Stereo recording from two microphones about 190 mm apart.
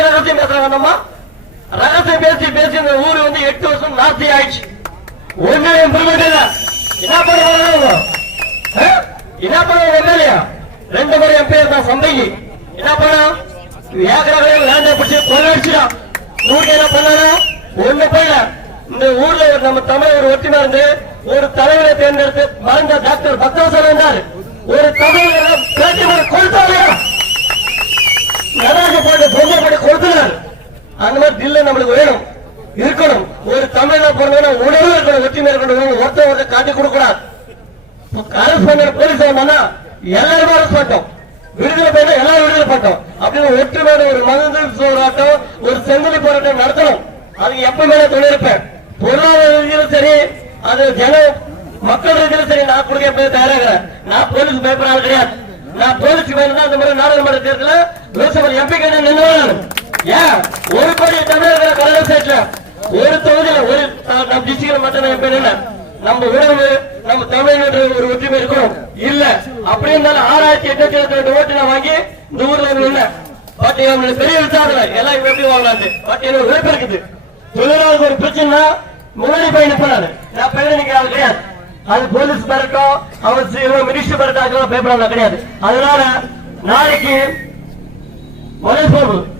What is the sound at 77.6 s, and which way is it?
A man's voice, 45° left (ahead or behind).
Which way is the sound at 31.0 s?
60° left (ahead or behind).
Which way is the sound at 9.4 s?
60° left (ahead or behind).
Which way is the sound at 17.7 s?
65° left (ahead or behind).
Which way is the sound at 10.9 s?
65° left (ahead or behind).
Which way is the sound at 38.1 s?
65° left (ahead or behind).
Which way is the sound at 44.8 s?
65° left (ahead or behind).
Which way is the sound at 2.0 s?
65° left (ahead or behind).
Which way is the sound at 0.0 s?
65° left (ahead or behind).